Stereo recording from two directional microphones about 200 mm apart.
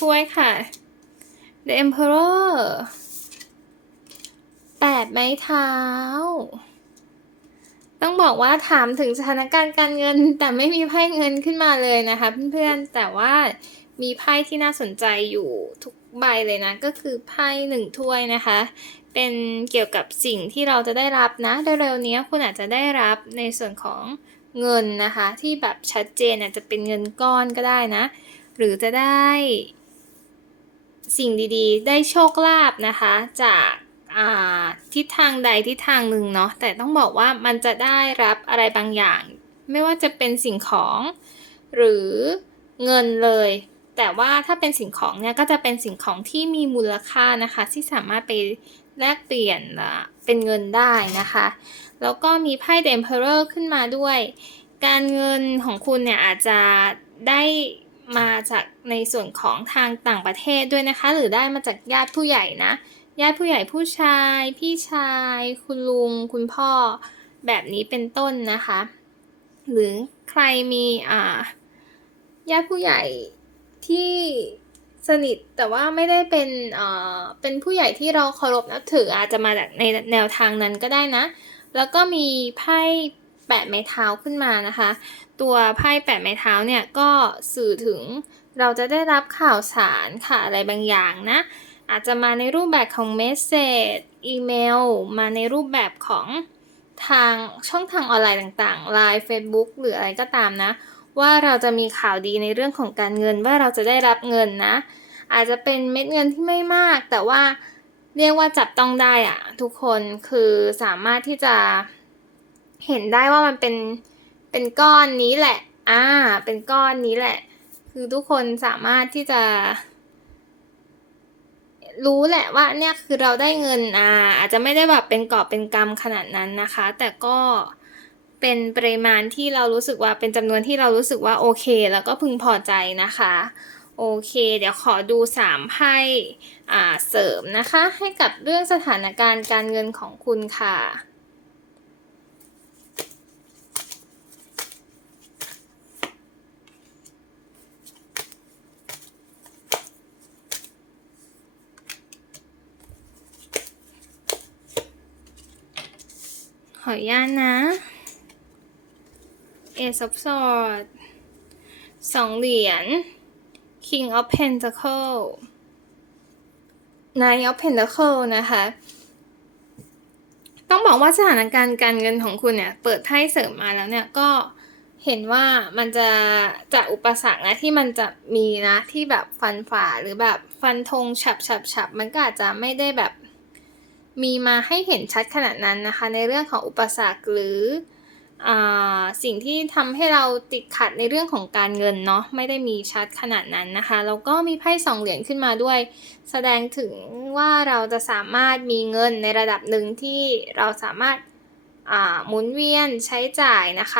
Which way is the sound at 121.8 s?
15° right (ahead or behind).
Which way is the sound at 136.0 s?
40° right (ahead or behind).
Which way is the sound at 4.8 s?
25° right (ahead or behind).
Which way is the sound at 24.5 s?
20° right (ahead or behind).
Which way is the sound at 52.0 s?
30° right (ahead or behind).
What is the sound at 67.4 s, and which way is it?
A woman's voice, 35° right (ahead or behind).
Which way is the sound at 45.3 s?
30° right (ahead or behind).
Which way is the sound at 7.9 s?
40° right (ahead or behind).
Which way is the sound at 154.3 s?
20° right (ahead or behind).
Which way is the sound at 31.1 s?
30° right (ahead or behind).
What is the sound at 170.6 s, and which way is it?
A woman's voice, 30° right (ahead or behind).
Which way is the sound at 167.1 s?
25° right (ahead or behind).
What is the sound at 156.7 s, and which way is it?
Speech, 40° right (ahead or behind).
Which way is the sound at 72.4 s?
25° right (ahead or behind).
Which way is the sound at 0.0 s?
35° right (ahead or behind).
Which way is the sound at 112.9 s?
15° right (ahead or behind).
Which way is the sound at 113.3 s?
10° right (ahead or behind).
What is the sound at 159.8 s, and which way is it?
A woman's voice, 35° right (ahead or behind).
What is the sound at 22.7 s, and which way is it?
A woman's voice, 35° right (ahead or behind).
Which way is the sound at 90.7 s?
30° right (ahead or behind).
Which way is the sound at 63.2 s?
30° right (ahead or behind).